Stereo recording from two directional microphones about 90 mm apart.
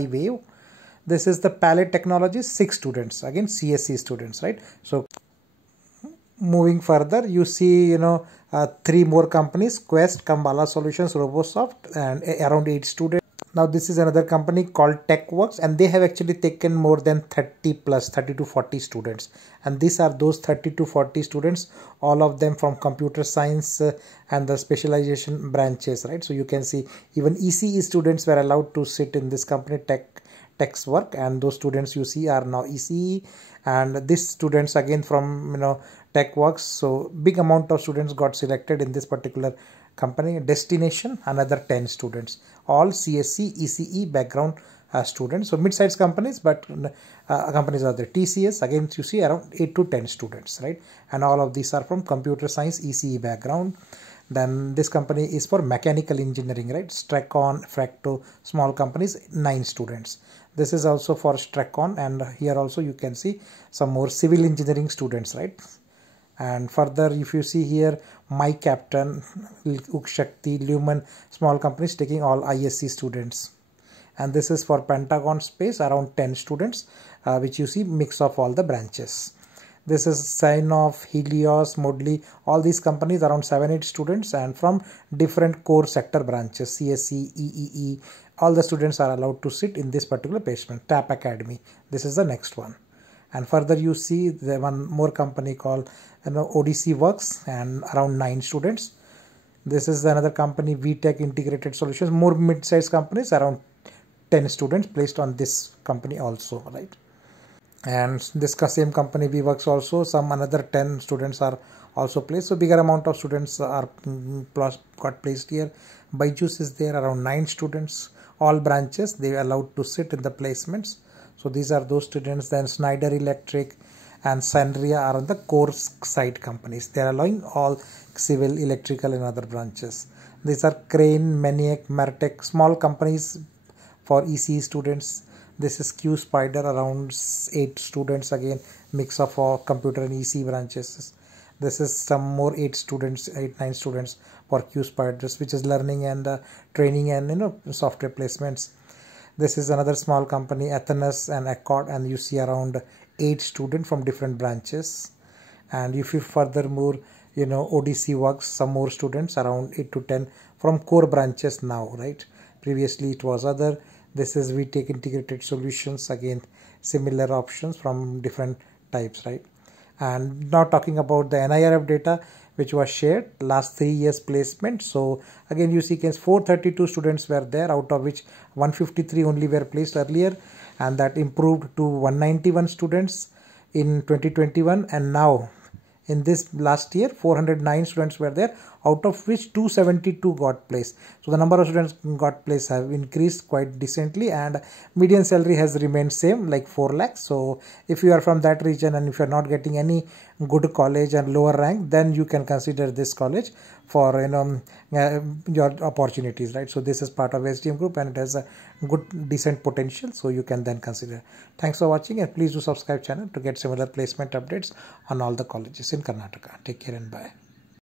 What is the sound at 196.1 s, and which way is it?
Speech, 30° right (ahead or behind).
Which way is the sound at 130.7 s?
35° right (ahead or behind).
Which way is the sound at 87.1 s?
35° right (ahead or behind).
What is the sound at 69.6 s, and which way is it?
Speech, 40° right (ahead or behind).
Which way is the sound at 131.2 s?
20° right (ahead or behind).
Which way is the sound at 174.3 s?
25° right (ahead or behind).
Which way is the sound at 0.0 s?
30° right (ahead or behind).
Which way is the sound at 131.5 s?
35° right (ahead or behind).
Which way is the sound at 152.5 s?
35° right (ahead or behind).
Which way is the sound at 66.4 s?
35° right (ahead or behind).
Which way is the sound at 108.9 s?
35° right (ahead or behind).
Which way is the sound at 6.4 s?
30° right (ahead or behind).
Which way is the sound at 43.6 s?
40° right (ahead or behind).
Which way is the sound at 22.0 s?
40° right (ahead or behind).